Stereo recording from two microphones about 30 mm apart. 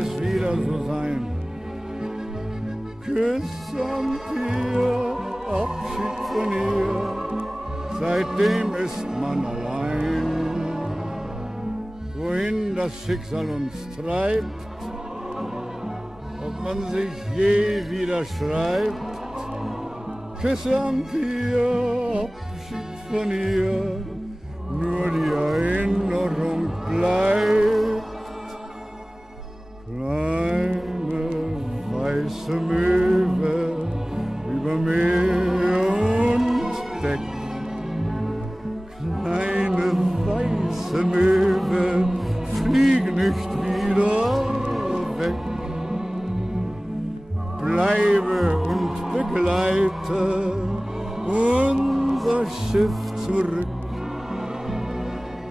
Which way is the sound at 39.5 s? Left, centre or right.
Right.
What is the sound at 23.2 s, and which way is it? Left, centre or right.
Speech, centre.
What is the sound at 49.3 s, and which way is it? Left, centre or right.
A man's voice, right.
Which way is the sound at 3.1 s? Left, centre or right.
Centre.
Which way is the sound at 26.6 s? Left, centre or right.
Centre.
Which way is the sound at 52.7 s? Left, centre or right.
Right.